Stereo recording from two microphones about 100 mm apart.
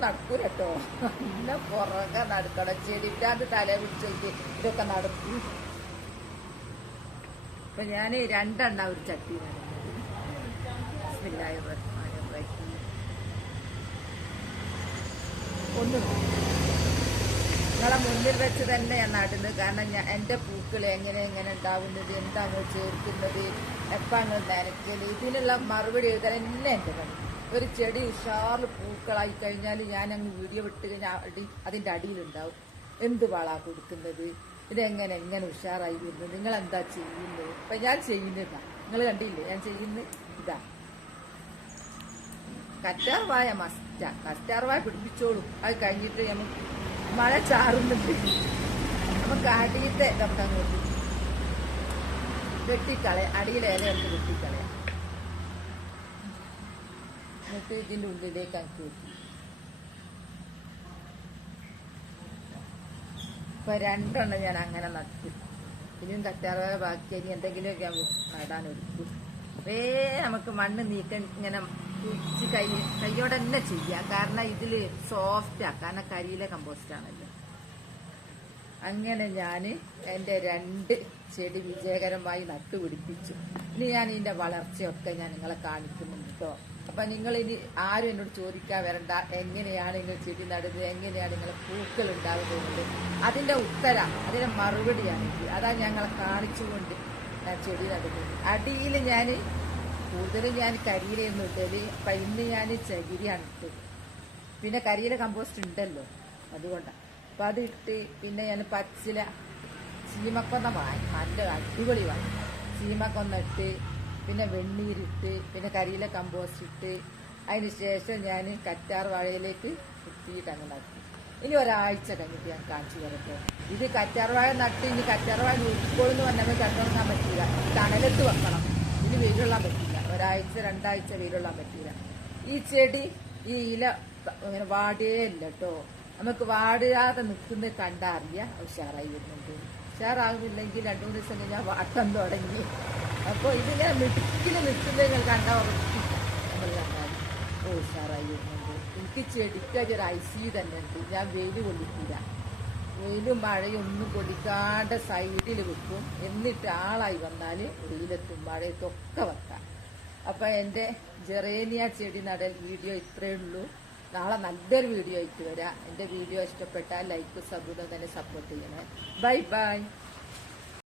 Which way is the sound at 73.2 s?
25° right (ahead or behind).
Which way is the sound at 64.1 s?
25° right (ahead or behind).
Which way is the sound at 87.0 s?
35° right (ahead or behind).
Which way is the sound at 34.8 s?
35° right (ahead or behind).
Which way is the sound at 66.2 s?
30° right (ahead or behind).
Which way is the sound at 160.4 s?
30° right (ahead or behind).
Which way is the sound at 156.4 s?
40° right (ahead or behind).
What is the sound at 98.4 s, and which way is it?
Speech, 35° right (ahead or behind).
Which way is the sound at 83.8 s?
30° right (ahead or behind).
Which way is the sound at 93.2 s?
30° right (ahead or behind).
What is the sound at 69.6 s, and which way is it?
Speech, 20° right (ahead or behind).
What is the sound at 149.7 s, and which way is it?
A man's voice, 35° right (ahead or behind).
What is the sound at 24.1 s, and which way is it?
Speech, 35° right (ahead or behind).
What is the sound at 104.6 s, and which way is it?
Speech, 30° right (ahead or behind).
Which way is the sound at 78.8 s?
25° right (ahead or behind).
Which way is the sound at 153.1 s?
30° right (ahead or behind).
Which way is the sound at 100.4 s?
35° right (ahead or behind).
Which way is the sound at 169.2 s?
30° right (ahead or behind).